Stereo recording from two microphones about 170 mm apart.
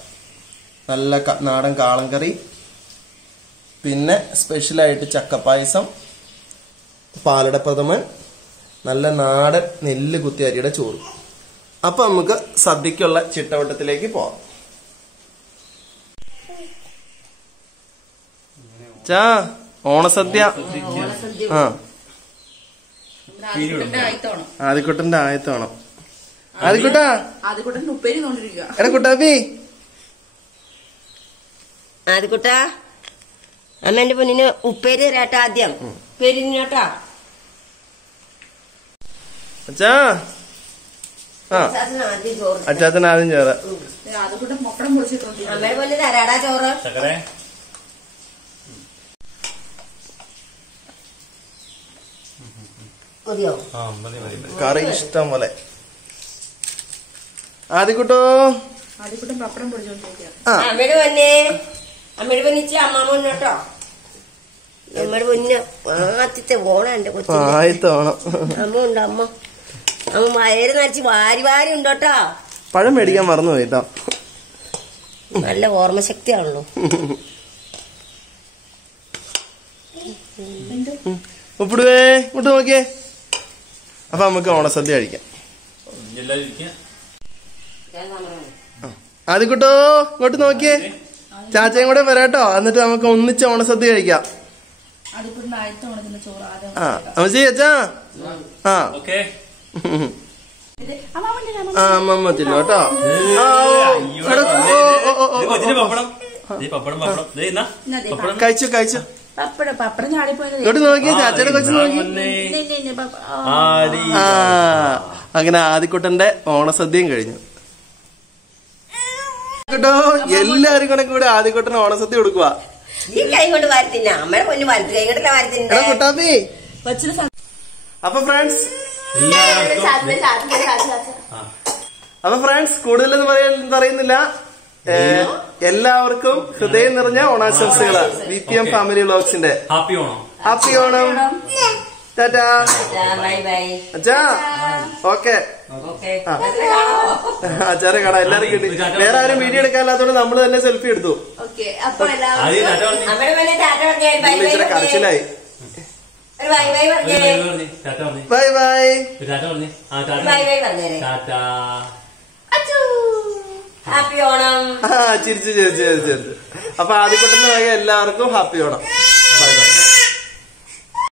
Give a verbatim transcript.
നല്ല നാടൻ കാളൻ കറി, പിന്നെ സ്പെഷ്യലായിട്ട് ചക്കപ്പായസം, പാലട പ്രഥമൻ, നല്ല നാടൻ നെല്ല് കുത്തിയരിയുടെ ചോറ്. അപ്പൊ നമുക്ക് സദ്യക്കുള്ള ചിട്ടവട്ടത്തിലേക്ക് പോവാം. ചാ ഓണസദ്യ ആ ആദിക്കുട്ടന്റെ ആയത്തോണം. ആദിക്കുട്ടാ എടാ കുട്ടാപ്പി ആദിക്കുട്ടാ അമ്മേന്റെ പൊന്നിന് ഉപ്പേരി തരാട്ടാ. ആദ്യം ഉപ്പേരിഞ്ഞോട്ടാ അച്ഛാ. ആ അച്ചാച്ചൻ ആദ്യം ചോറ്. അമ്മേനെ പോലെ തരാടാ ചോറ്. കറി ഇഷ്ടം പോലെ. ആദിക്കുട്ടോ പപ്പടം പൊടിച്ചോണ്ടിരിക്കുക. അമ്മയുടെ പൊന്നെ അമ്മയുടെ പൊന്നിച്ച് അമ്മാമോട്ടോ. നമ്മുടെ പൊന്ന് ആദ്യത്തെ ഓണം എന്റെ കൊച്ചു ആദ്യത്തെ ഓണം. അമ്മ ഉണ്ട്. അമ്മ അമ്മ വയറ് നടിച്ച് വാരി വാരി ഉണ്ടോട്ടോ. പഴം മേടിക്കാൻ മറന്നു പോയിട്ടോ. നല്ല ഓർമ്മശക്തിയാണല്ലോ. ഉപ്പിടുവേ ഇങ്ങോട്ട് നോക്കിയേ. അപ്പൊ നമുക്ക് ഓണസദ്യ കഴിക്കാം. ആദിക്കുട്ടോ ഇങ്ങോട്ട് നോക്കിയേ. ചാച്ചയും കൂടെ വരാട്ടോ. എന്നിട്ട് നമുക്ക് ഒന്നിച്ച് ഓണസദ്യ കഴിക്കാം. ആ അമ്മച്ചി അച്ഛാ. ആ ആ അമ്മ ചെല്ലോ കേട്ടോ. കഴിച്ചു കഴിച്ചു. ഇങ്ങോട്ട് നോക്കിയേ. ചാച്ചയുടെ കൊച്ചു നോക്കി. ആ അങ്ങനെ ആദിക്കുട്ടന്റെ ഓണസദ്യയും കഴിഞ്ഞു കേട്ടോ. എല്ലാരും കണക്ക് ഇവിടെ ആദിക്കുട്ടന് ഓണസദ്യ കൊടുക്കുക. കുട്ടാപ്പി. അപ്പൊ ഫ്രണ്ട്സ് അപ്പൊ ഫ്രണ്ട്സ് കൂടുതലൊന്നും പറയുന്നില്ല. എല്ലാവർക്കും ഹൃദയം നിറഞ്ഞ ഓണാശംസകള്. V P M family വ്ലോഗ്സിന്റെ happy Onam. Happy Onam. Tata. അച്ഛാ ഓക്കെ. അച്ചാരെ കാണാം. എല്ലാരും കിട്ടി. വേറെ ആരും വീഡിയോ എടുക്കാല്ലാത്തോണ്ട് നമ്മള് തന്നെ സെൽഫി എടുത്തു. കരച്ചിലായി. Bye bye. ഹാപ്പി ഓണം. ആ ചിരിച്ചു ചിരിച്ചു ചിരിച്ചു ചിരിച്ചു. അപ്പൊ ആദ്യക്കുട്ടന്റെ എല്ലാവർക്കും ഹാപ്പി ഓണം. Bye bye.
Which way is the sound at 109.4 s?
15° right (ahead or behind).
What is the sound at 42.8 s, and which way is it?
A man's voice, 10° right (ahead or behind).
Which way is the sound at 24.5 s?
5° right (ahead or behind).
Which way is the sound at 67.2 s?
10° right (ahead or behind).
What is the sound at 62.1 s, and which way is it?
A woman's voice, 30° right (ahead or behind).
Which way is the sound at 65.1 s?
45° right (ahead or behind).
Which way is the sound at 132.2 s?
10° left (ahead or behind).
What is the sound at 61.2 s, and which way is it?
A man's voice, 10° right (ahead or behind).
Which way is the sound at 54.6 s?
10° right (ahead or behind).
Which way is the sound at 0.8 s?
25° right (ahead or behind).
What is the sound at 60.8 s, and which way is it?
A woman's voice, centre (ahead or behind).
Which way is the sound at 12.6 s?
10° right (ahead or behind).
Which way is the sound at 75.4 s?
60° right (ahead or behind).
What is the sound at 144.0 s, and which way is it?
A man's voice, 10° left (ahead or behind).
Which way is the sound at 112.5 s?
15° right (ahead or behind).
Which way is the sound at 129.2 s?
Centre (ahead or behind).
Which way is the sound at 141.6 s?
Centre (ahead or behind).